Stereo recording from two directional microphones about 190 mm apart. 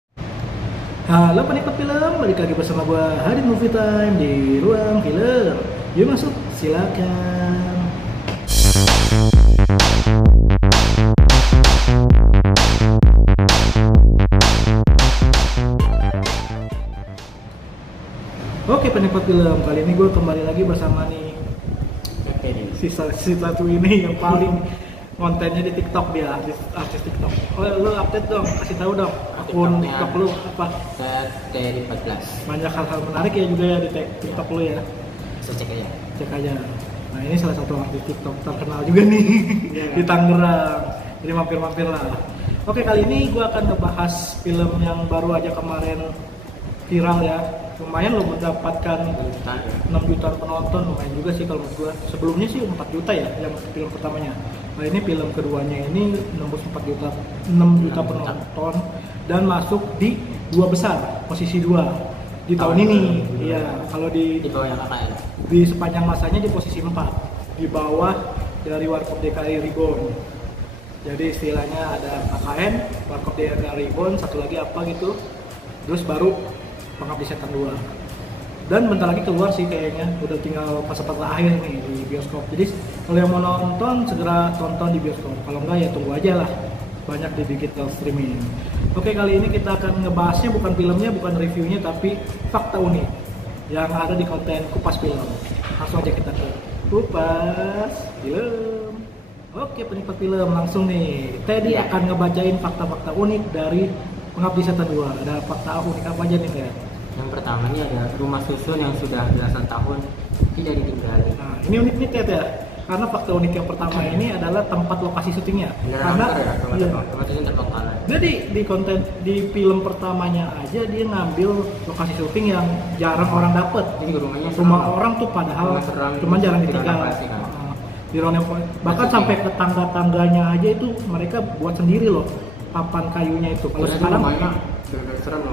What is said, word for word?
Halo penikmat film, balik lagi bersama gue Hadid Movie Time di Ruang Film. Yuk masuk, silakan. Oke penikmat film, kali ini gue kembali lagi bersama nih sisa si satu ini yang paling kontennya di TikTok, dia artis artis TikTok. Oh, lu update dong, kasih tahu dong akun TikTok lu apa? T empat belas. Banyak hal-hal menarik ya juga ya di TikTok lu ya. Bisa cek aja. Cek aja. Nah ini salah satu artis TikTok terkenal juga nih ya, di Tangerang. Jadi mampir-mampir lah. Oke, kali ini gue akan ngebahas film yang baru aja kemarin viral ya. Lumayan lo mendapatkan enam juta penonton, lumayan juga sih kalau menurut gue. Sebelumnya sih empat juta ya yang film pertamanya. Nah ini film keduanya ini nembus empat juta, enam juta penonton dan masuk di dua besar, posisi dua di tahun oh, ini. Iya, kalau di di bawah yang apa ya? Di sepanjang masanya di posisi empat, di bawah dari Warkop D K I Reborn. Jadi istilahnya ada K K N, Warkop D K I Reborn, satu lagi apa gitu. Terus baru Pengabdi Setan dua. Dan bentar lagi keluar sih kayaknya, udah tinggal fase terakhir nih di bioskop. Jadi kalau yang mau nonton segera tonton di bioskop, kalau enggak ya tunggu aja lah, banyak di digital streaming. Oke, kali ini kita akan ngebahasnya bukan filmnya, bukan reviewnya, tapi fakta unik yang ada di konten Kupas Film. Langsung aja kita ke Kupas Film. Oke penikmat film, langsung nih Teddy yeah. akan ngebacain fakta-fakta unik dari Pengabdi Setan dua. Ada fakta unik apa aja nih Ted? Yang pertama ini ada rumah susun yang sudah belasan tahun tidak ditinggali. Nah, ini unik nih Ted ya, karena fakta unik yang pertama ini adalah tempat lokasi syutingnya. Beneran karena ya, iya. tempat syuting terbengkalai. Jadi di konten di film pertamanya aja dia ngambil lokasi syuting yang jarang hmm. orang dapet. Jadi rumahnya rumah seram. Orang tuh padahal cuma jarang ditinggal. Kan? Di Ronepon, bahkan Masih sampai ke tangga-tangganya aja itu mereka buat sendiri loh papan kayunya itu. Kalau sekarang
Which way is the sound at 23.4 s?
5° right (ahead or behind).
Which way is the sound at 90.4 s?
5° right (ahead or behind).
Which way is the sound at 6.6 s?
5° right (ahead or behind).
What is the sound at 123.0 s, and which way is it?
A man's voice, 10° right (ahead or behind).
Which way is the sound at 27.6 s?
10° right (ahead or behind).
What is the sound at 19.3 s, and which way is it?
Speech, 5° right (ahead or behind).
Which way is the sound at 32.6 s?
5° right (ahead or behind).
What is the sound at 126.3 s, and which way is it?
A man's voice, 10° right (ahead or behind).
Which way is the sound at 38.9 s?
5° right (ahead or behind).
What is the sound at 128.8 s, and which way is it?
A man's voice, 10° right (ahead or behind).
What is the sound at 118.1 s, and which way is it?
A man's voice, 10° right (ahead or behind).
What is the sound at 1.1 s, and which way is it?
Speech, 5° right (ahead or behind).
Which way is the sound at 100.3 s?
10° right (ahead or behind).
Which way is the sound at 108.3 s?
15° left (ahead or behind).